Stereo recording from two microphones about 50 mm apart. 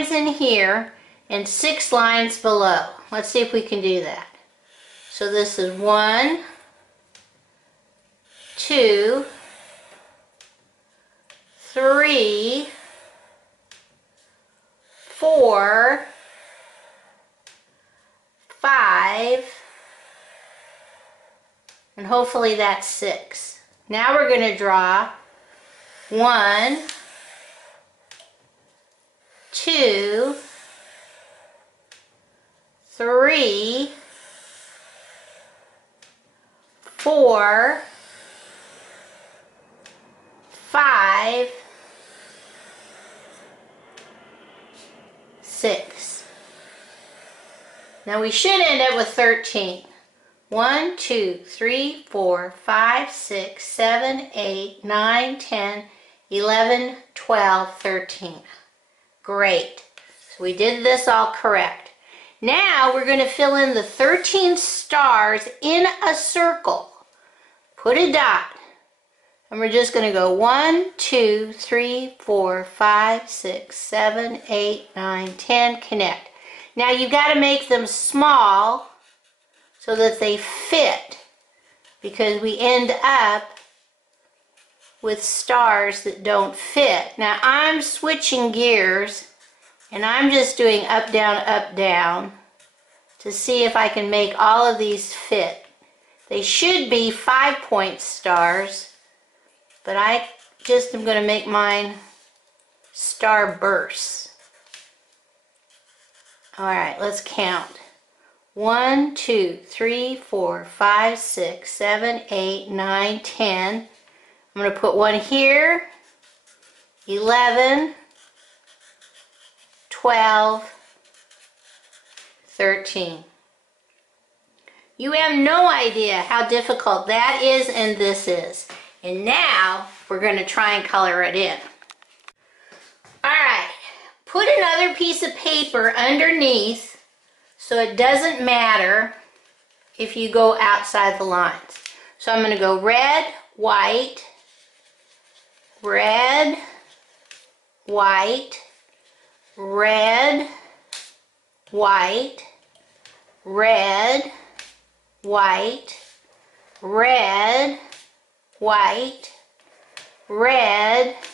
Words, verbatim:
in here and six lines below. Let's see if we can do that. So this is one, two, three, four, five, and hopefully that's six. Now we're going to draw one, two, three, four, five, six. Now we should end up with thirteen. one, two, three, four, five, six, seven, eight, nine, ten, eleven, twelve, thirteen. Great. So we did this all correct. Now we're going to fill in the thirteen stars in a circle. Put a dot. And we're just going to go one, two, three, four, five, six, seven, eight, nine, ten, connect. Now you've got to make them small so that they fit, because we end up with stars that don't fit. Now I'm switching gears and I'm just doing up, down, up, down to see if I can make all of these fit. They should be five point stars, but I just am going to make mine star bursts. Alright, let's count. one, two, three, four, five, six, seven, eight, nine, ten. I'm going to put one here, eleven, twelve, thirteen. You have no idea how difficult that is and this is. And now we're going to try and color it in. Alright, put another piece of paper underneath so it doesn't matter if you go outside the lines. So I'm going to go red, white, red, white, red, white, red, white, red, white, red,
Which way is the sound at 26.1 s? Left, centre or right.
Centre.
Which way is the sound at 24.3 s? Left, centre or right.
Centre.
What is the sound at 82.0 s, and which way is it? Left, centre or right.
Speech, centre.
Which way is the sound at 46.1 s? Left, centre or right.
Centre.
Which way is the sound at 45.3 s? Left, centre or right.
Centre.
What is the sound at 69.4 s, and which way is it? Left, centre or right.
Speech, right.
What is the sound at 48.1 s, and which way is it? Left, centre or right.
Speech, centre.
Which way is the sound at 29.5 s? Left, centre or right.
Centre.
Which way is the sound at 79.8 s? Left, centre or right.
Centre.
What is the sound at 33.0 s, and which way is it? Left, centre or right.
Speech, centre.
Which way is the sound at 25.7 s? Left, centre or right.
Centre.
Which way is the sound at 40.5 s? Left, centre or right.
Centre.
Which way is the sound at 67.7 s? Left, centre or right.
Right.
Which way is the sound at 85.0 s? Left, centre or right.
Right.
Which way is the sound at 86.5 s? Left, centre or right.
Centre.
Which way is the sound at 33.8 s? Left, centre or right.
Centre.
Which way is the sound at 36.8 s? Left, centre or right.
Right.